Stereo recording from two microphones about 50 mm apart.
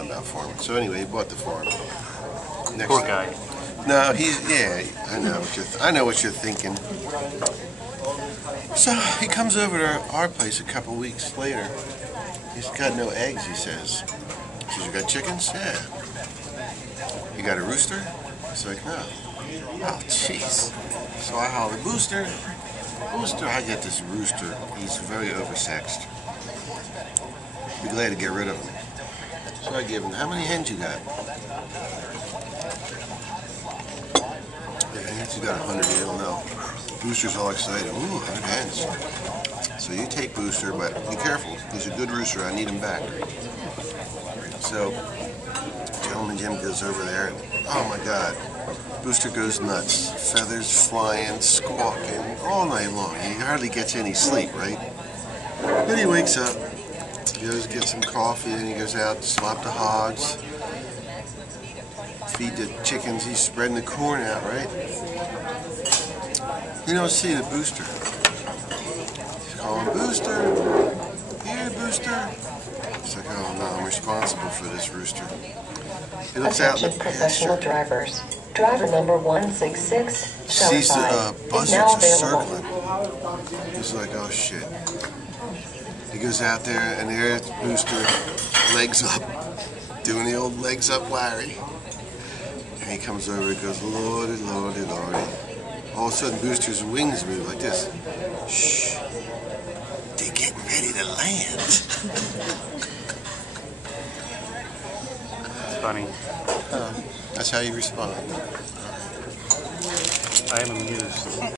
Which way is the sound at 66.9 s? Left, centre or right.
Centre.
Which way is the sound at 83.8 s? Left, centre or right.
Centre.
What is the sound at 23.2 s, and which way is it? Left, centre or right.
Speech, centre.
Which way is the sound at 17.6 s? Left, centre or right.
Centre.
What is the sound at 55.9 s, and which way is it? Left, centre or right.
A man's voice, centre.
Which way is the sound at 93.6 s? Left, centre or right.
Centre.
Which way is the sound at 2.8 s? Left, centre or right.
Centre.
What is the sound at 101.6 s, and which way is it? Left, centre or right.
Speech, centre.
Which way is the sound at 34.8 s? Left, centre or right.
Centre.